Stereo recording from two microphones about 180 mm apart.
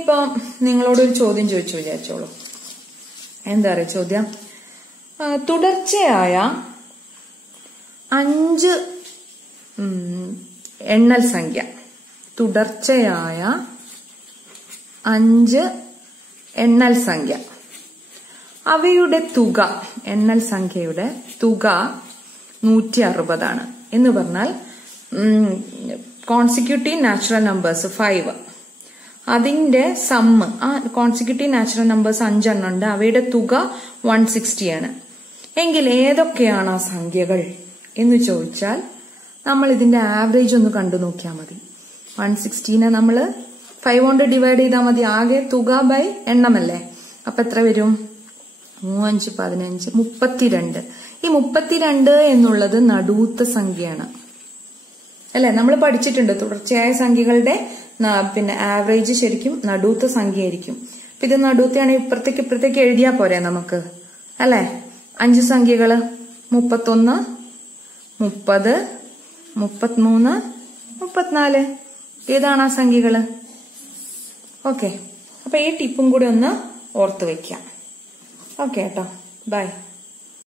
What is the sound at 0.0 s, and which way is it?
Speech, 10° right (ahead or behind).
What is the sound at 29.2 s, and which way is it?
A woman's voice, 5° right (ahead or behind).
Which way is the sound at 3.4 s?
15° right (ahead or behind).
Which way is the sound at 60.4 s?
15° right (ahead or behind).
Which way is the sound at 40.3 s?
20° right (ahead or behind).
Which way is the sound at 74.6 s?
15° right (ahead or behind).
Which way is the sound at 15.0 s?
20° right (ahead or behind).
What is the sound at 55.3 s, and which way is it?
Speech, 20° right (ahead or behind).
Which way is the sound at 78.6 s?
15° right (ahead or behind).